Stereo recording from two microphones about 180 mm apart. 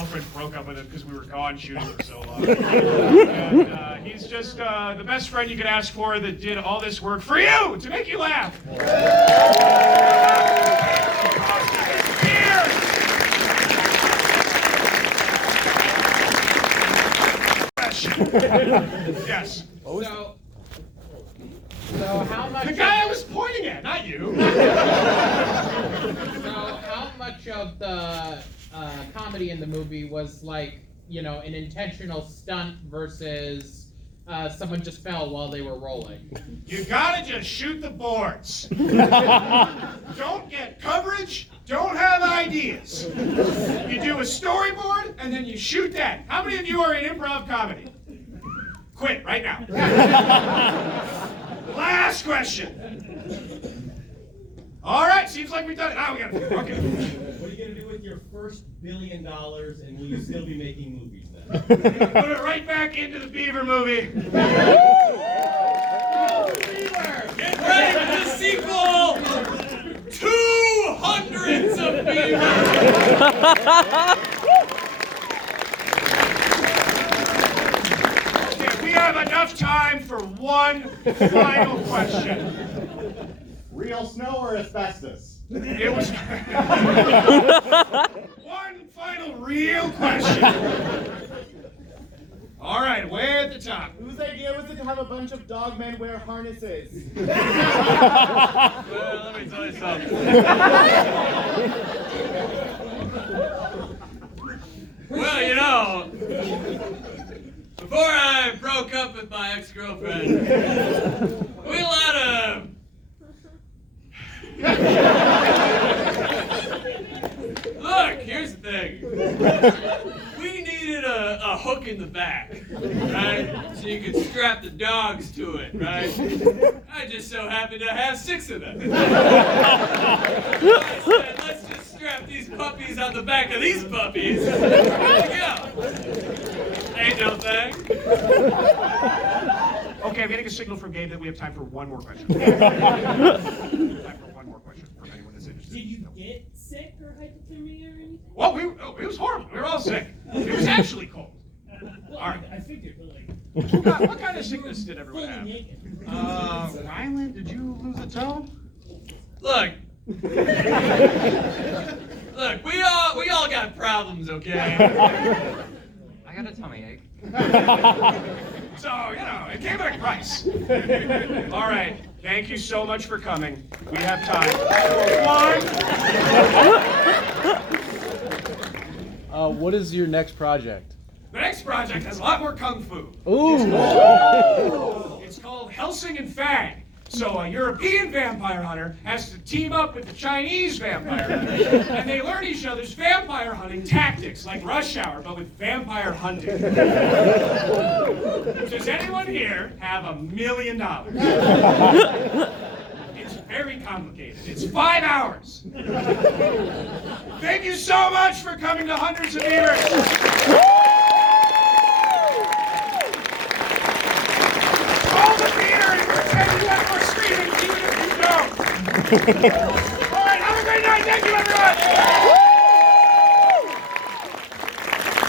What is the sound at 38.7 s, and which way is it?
Snicker, 55° left (ahead or behind).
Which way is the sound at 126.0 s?
55° left (ahead or behind).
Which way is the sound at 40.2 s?
Centre (ahead or behind).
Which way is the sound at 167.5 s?
50° left (ahead or behind).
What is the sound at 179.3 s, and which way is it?
A man's voice, 25° left (ahead or behind).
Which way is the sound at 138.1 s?
55° left (ahead or behind).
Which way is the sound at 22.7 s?
Centre (ahead or behind).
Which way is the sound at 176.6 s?
50° left (ahead or behind).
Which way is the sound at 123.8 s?
Centre (ahead or behind).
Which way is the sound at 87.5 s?
10° left (ahead or behind).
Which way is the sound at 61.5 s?
55° left (ahead or behind).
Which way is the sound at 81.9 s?
Centre (ahead or behind).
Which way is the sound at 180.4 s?
25° left (ahead or behind).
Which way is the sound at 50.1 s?
50° left (ahead or behind).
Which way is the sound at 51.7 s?
Centre (ahead or behind).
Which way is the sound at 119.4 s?
55° left (ahead or behind).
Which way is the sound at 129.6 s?
50° left (ahead or behind).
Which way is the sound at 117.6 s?
Centre (ahead or behind).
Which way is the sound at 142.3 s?
55° left (ahead or behind).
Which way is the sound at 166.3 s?
5° left (ahead or behind).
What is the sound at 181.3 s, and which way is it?
A man's voice, centre (ahead or behind).